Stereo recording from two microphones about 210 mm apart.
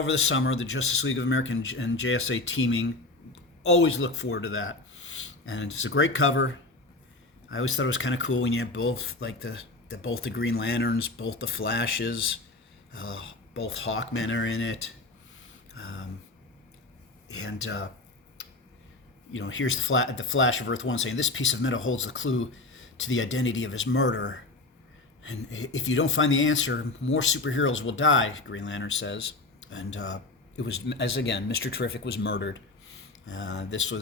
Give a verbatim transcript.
over the summer, the Justice League of America and J S A teaming. Always look forward to that. And it's a great cover. I always thought it was kind of cool when you have both, like the, the both the Green Lanterns, both the Flashes, uh, both Hawkmen are in it. Um, and, uh, you know, here's the, fla- the Flash of Earth One saying, this piece of metal holds the clue to the identity of his murderer. And if you don't find the answer, more superheroes will die, Green Lantern says. And uh, it was, as again, Mister Terrific was murdered. Uh, this was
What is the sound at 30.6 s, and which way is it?
Speech, 55° left (ahead or behind).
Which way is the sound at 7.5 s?
70° left (ahead or behind).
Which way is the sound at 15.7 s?
75° left (ahead or behind).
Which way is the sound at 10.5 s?
55° left (ahead or behind).